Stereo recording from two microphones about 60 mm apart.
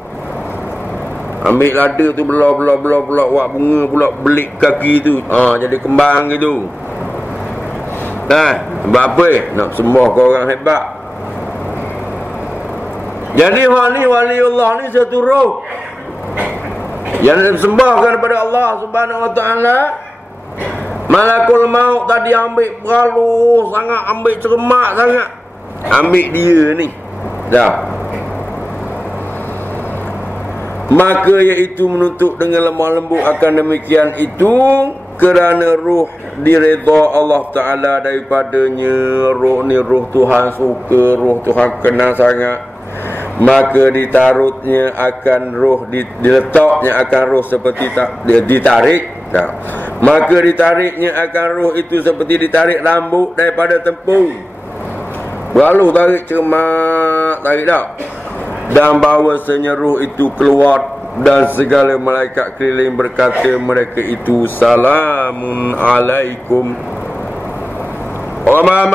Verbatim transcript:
Ambil lada tu belah belah belah belah buat bunga pula belik kaki tu. Ha, jadi kembang gitu. Nah, sebab apa? Nak sembah ke orang hebat. Jadi hak ni wali Allah ni satu roh yang disembahkan kepada Allah Subhanahu wa taala. Malakul maut tadi ambil beraluh sangat, ambil cermat sangat. Ambil dia ni. Dah. Maka iaitu menuntut dengan lemah lembut akan demikian itu kerana ruh diredha Allah Ta'ala daripadanya. Ruh ni ruh Tuhan suka, ruh Tuhan kenal sangat. Maka ditarutnya akan ruh, diletaknya akan ruh seperti tak, ditarik. Nah, maka ditariknya akan ruh itu seperti ditarik rambut daripada tempung. Berlalu tarik cermat, tarik tak? Dan bahawasanya ruh itu keluar dan segala malaikat keliling berkata mereka itu salamun alaikum.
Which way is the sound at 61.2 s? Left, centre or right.
Centre.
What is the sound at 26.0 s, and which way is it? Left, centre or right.
A man's voice, left.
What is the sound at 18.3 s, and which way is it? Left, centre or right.
Speech, left.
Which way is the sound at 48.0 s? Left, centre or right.
Centre.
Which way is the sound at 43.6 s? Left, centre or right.
Left.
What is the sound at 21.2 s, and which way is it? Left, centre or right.
Speech, left.